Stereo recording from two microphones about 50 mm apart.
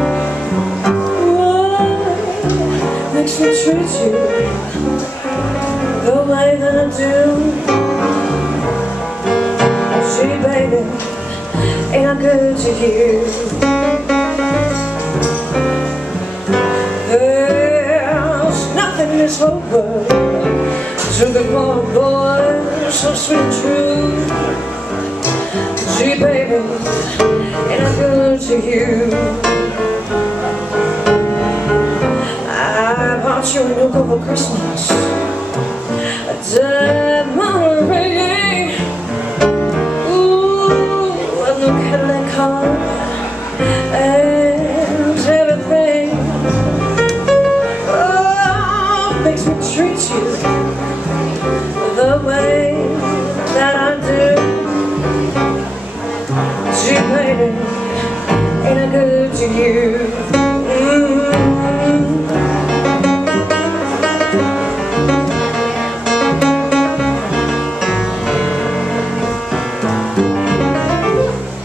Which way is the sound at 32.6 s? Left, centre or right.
Left.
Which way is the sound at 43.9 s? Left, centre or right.
Left.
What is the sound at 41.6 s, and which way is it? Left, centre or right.
Music, centre.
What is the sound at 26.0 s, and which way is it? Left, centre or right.
Music, left.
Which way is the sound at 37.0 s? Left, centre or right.
Centre.